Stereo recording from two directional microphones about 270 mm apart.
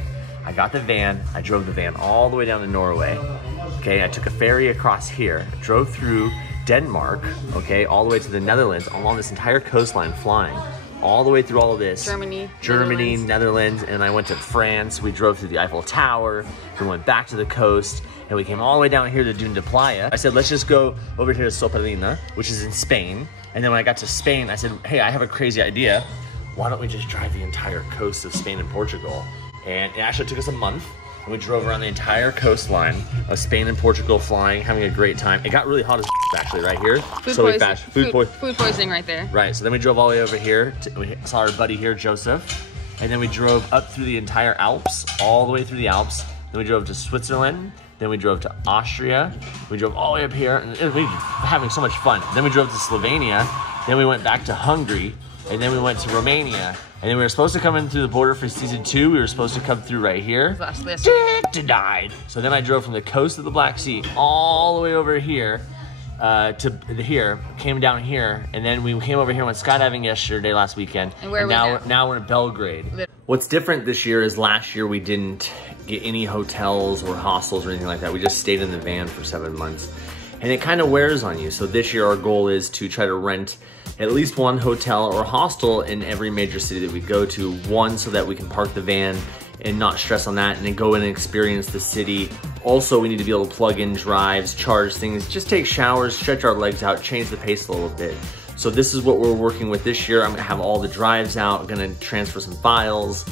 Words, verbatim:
I got the van, I drove the van all the way down to Norway. Okay, I took a ferry across here, drove through Denmark, okay, all the way to the Netherlands, along this entire coastline flying, all the way through all of this. Germany, Germany, Netherlands, Netherlands and I went to France. We drove through the Eiffel Tower, we went back to the coast, and we came all the way down here to Dune de Playa. I said, let's just go over here to Soperlina, which is in Spain. And then when I got to Spain, I said, hey, I have a crazy idea. Why don't we just drive the entire coast of Spain and Portugal? And it actually took us a month, and we drove around the entire coastline of Spain and Portugal, flying, having a great time. It got really hot as actually right here. Food, so poison. Food, food, po food poisoning right there. Right, so then we drove all the way over here. To, we saw our buddy here, Joseph. And then we drove up through the entire Alps, all the way through the Alps. Then we drove to Switzerland. Then we drove to Austria. We drove all the way up here, and we were having so much fun. Then we drove to Slovenia. Then we went back to Hungary. And then we went to Romania. And then we were supposed to come in through the border for season two. We were supposed to come through right here. Died. So then I drove from the coast of the Black Sea all the way over here uh, to here, came down here, and then we came over here, went skydiving yesterday, last weekend. And where and are we now? Now? Now we're in Belgrade. What's different this year is last year we didn't get any hotels or hostels or anything like that. We just stayed in the van for seven months. And it kind of wears on you. So this year our goal is to try to rent at least one hotel or hostel in every major city that we go to. One, so that we can park the van and not stress on that, and then go in and experience the city. Also, we need to be able to plug in drives, charge things, just take showers, stretch our legs out, change the pace a little bit. So this is what we're working with this year. I'm gonna have all the drives out, I'm gonna transfer some files.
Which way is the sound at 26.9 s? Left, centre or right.
Centre.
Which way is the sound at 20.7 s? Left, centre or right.
Left.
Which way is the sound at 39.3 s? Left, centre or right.
Left.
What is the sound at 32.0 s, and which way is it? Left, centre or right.
Speech, left.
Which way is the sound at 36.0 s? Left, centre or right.
Centre.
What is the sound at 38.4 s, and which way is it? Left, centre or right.
Speech, centre.